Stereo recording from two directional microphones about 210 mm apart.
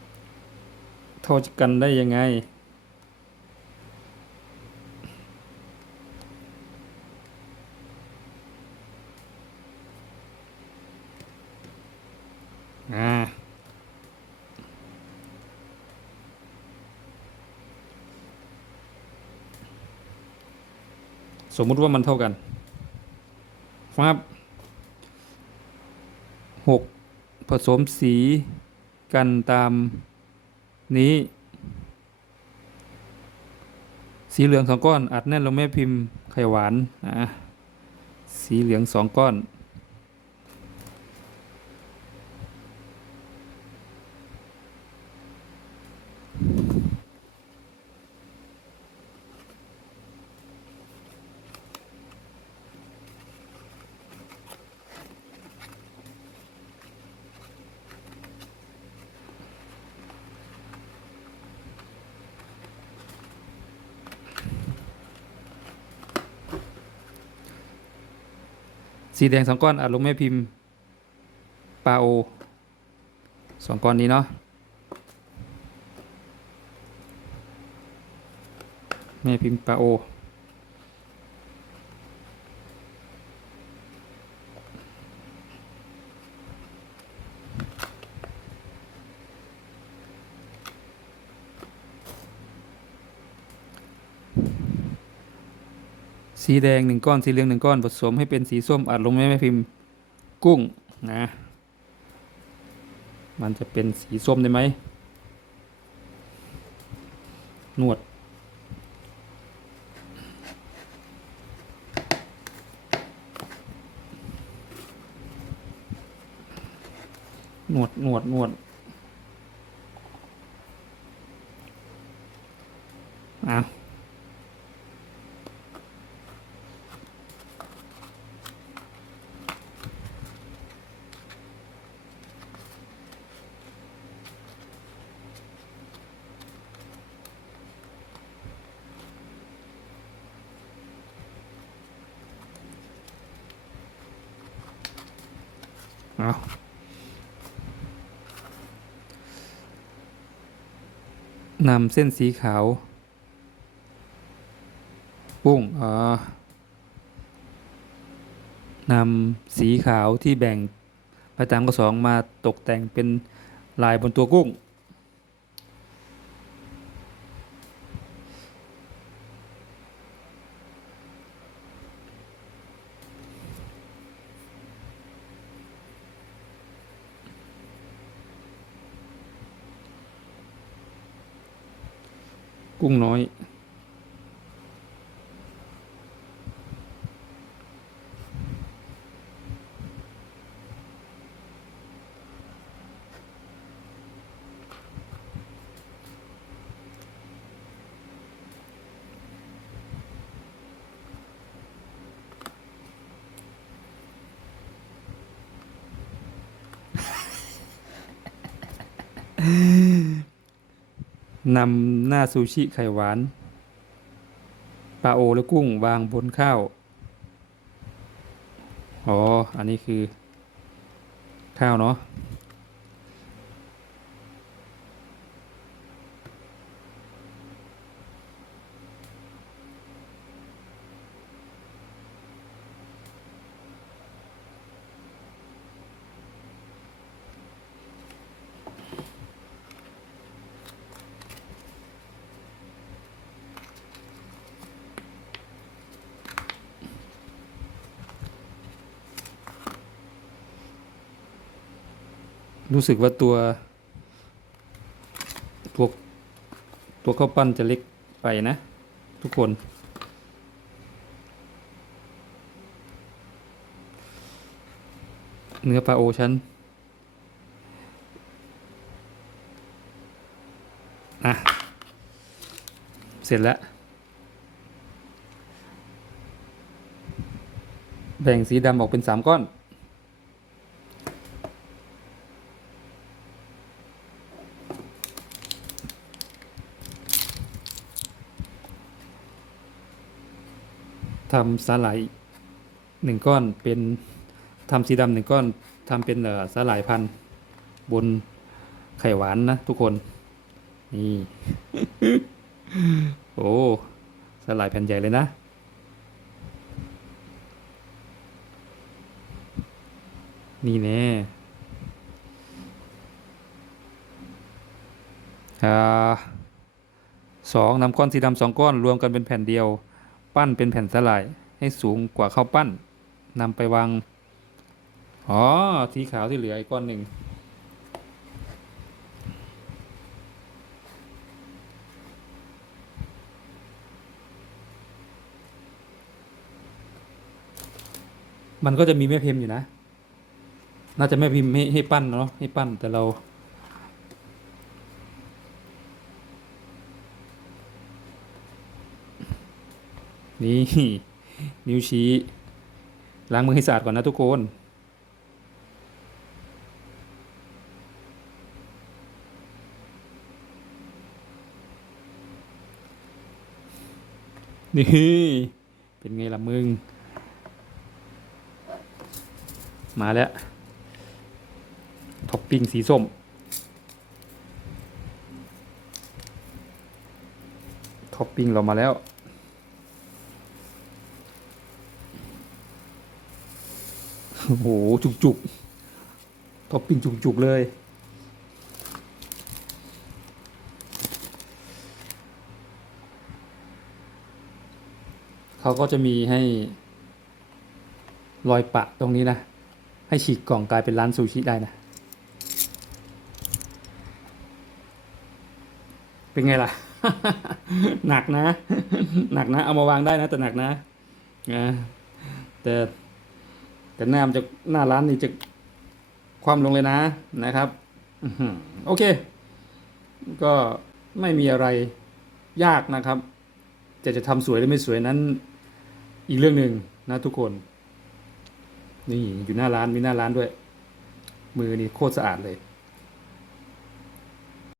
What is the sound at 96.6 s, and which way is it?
Speech, 45° right (ahead or behind).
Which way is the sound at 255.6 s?
40° right (ahead or behind).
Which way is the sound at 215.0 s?
40° right (ahead or behind).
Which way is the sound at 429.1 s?
20° right (ahead or behind).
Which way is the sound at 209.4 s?
35° right (ahead or behind).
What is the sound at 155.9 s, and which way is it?
Speech, 40° right (ahead or behind).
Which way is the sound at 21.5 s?
35° right (ahead or behind).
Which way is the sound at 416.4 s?
15° right (ahead or behind).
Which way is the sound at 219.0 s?
45° right (ahead or behind).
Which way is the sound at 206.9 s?
35° right (ahead or behind).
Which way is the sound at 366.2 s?
25° right (ahead or behind).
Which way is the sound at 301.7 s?
35° right (ahead or behind).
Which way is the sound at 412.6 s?
25° right (ahead or behind).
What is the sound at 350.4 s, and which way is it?
Speech, 35° right (ahead or behind).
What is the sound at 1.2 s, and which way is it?
Speech, 35° right (ahead or behind).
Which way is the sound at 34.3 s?
40° right (ahead or behind).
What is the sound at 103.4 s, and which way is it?
Speech, 25° right (ahead or behind).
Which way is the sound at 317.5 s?
50° right (ahead or behind).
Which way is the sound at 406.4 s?
15° right (ahead or behind).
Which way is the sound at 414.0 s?
20° right (ahead or behind).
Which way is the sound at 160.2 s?
50° right (ahead or behind).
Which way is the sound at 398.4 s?
15° right (ahead or behind).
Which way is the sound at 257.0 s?
30° right (ahead or behind).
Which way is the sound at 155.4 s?
55° right (ahead or behind).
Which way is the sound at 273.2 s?
45° right (ahead or behind).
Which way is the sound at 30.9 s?
40° right (ahead or behind).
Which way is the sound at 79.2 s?
40° right (ahead or behind).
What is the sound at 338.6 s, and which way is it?
A man's voice, 30° right (ahead or behind).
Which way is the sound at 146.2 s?
30° right (ahead or behind).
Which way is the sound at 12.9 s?
35° right (ahead or behind).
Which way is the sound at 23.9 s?
35° right (ahead or behind).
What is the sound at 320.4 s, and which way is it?
Speech, 45° right (ahead or behind).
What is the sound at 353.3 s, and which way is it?
Speech, 25° right (ahead or behind).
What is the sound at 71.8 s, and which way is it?
Speech, 55° right (ahead or behind).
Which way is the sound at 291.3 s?
40° right (ahead or behind).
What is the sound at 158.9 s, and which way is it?
Speech, 45° right (ahead or behind).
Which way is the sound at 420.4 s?
20° right (ahead or behind).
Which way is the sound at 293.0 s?
30° right (ahead or behind).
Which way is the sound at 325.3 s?
40° right (ahead or behind).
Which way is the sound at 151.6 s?
40° right (ahead or behind).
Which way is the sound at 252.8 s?
45° right (ahead or behind).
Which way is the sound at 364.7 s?
35° right (ahead or behind).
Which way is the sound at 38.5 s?
35° right (ahead or behind).